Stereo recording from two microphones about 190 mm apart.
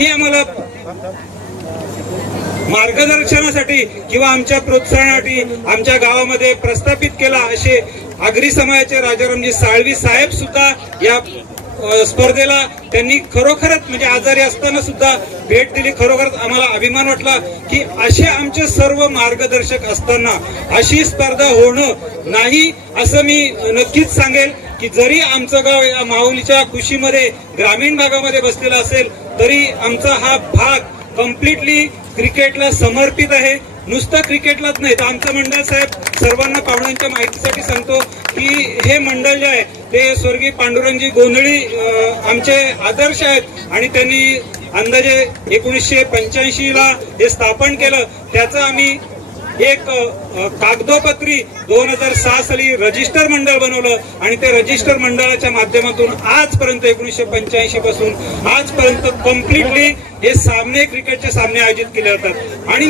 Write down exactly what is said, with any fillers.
आम्हाला मार्गदर्शनासाठी किंवा आमच्या प्रोत्साहनासाठी आमच्या गावामध्ये प्रस्थापित केला असे आगरी समाजाचे राजारामजी साळवी साहेब सुद्धा या स्पर्धेला त्यांनी खरोखरच म्हणजे आजारी असताना सुद्धा भेट दिली. खरोखरच आम्हाला अभिमान वाटला की असे आमचे सर्व मार्गदर्शक असताना अशी स्पर्धा होणं नाही असं मी नक्कीच सांगेल की जरी आमचं गाव या माऊलीच्या खुशीमध्ये ग्रामीण भागामध्ये बसलेला असेल तरी आमचा हा भाग कम्प्लिटली क्रिकेटला समर्पित आहे. नुसतं क्रिकेटलाच नाही तर आमचं मंडळ साहेब सर्वांना पाहुण्यांच्या माहितीसाठी सांगतो की हे मंडळ जे आहे ते स्वर्गीय पांडुरंगजी गोंधळी आमचे आदर्श आहेत आणि त्यांनी अंदाजे एकोणीसशे पंच्याऐंशी ला हे स्थापन केलं. त्याचं आम्ही एक कागदोपत्री दोन हजार सहा साली रजिस्टर मंडळ बनवलं आणि ते रजिस्टर मंडळाच्या माध्यमातून आजपर्यंत एकोणीसशे पंच्याऐंशी पासून आजपर्यंत कम्प्लिटली हे सामने क्रिकेटचे सामने आयोजित केले जातात. आणि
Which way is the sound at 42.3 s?
65° right (ahead or behind).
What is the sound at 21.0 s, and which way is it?
A man's voice, 65° right (ahead or behind).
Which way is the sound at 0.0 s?
65° right (ahead or behind).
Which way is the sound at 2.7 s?
65° right (ahead or behind).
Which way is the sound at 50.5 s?
65° right (ahead or behind).